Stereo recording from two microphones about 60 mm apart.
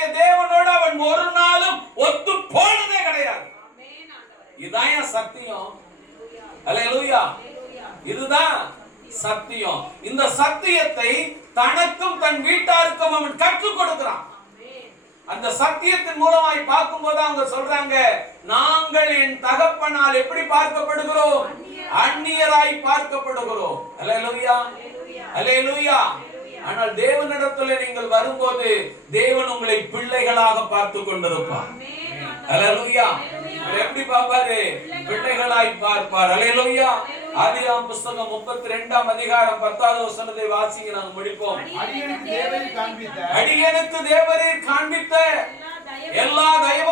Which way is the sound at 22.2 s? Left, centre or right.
Right.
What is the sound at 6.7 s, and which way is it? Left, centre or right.
A man's voice, right.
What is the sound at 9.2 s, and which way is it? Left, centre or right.
A man's voice, right.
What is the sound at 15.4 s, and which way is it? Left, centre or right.
A man's voice, right.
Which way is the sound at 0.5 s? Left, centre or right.
Right.